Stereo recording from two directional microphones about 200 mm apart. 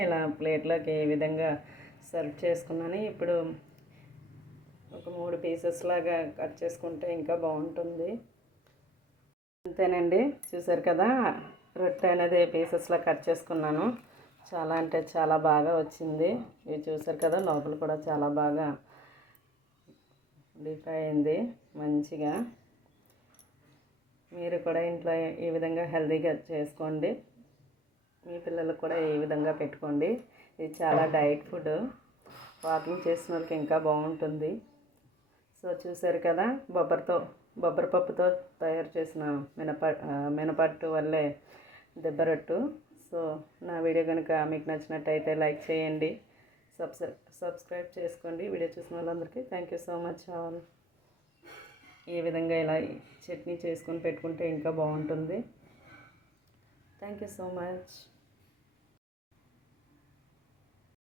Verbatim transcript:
ఇలా ప్లేట్లోకి ఈ విధంగా సర్వ్ చేసుకున్నాను. ఇప్పుడు ఒక మూడు పీసెస్ లాగా కట్ చేసుకుంటే ఇంకా బాగుంటుంది. అంతేనండి, చూసారు కదా, రొట్టె అనేది పీసెస్లా కట్ చేసుకున్నాను. చాలా అంటే చాలా బాగా వచ్చింది. ఇవి చూసారు కదా, లోపల కూడా చాలా బాగా డీప్ అయింది మంచిగా. మీరు కూడా ఇంట్లో ఈ విధంగా హెల్తీగా చేసుకోండి, మీ పిల్లలకు కూడా ఈ విధంగా పెట్టుకోండి. ఇది చాలా డైట్ ఫుడ్, వాకింగ్ చేసిన వాళ్ళకి ఇంకా బాగుంటుంది. సో చూసారు కదా, బొబ్బరితో బొబ్బరి పప్పుతో తయారు చేసిన మినప మినపట్టు వల్లే దెబ్బరొట్టు. సో నా వీడియో కనుక మీకు నచ్చినట్టయితే లైక్ చేయండి, సబ్స్క్రై సబ్స్క్రైబ్ చేసుకోండి. వీడియో చూసిన వాళ్ళందరికీ thank you so much all. ఈ విధంగా ఇలా చట్నీ చేసుకొని పెట్టుకుంటే ఇంకా బాగుంటుంది. Thank you so much.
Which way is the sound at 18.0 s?
10° right (ahead or behind).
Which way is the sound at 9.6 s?
5° right (ahead or behind).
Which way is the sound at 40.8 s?
10° right (ahead or behind).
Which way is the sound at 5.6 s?
15° right (ahead or behind).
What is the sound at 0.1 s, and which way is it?
Speech, 10° right (ahead or behind).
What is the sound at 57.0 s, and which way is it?
Speech, 10° right (ahead or behind).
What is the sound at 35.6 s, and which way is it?
Speech, 10° right (ahead or behind).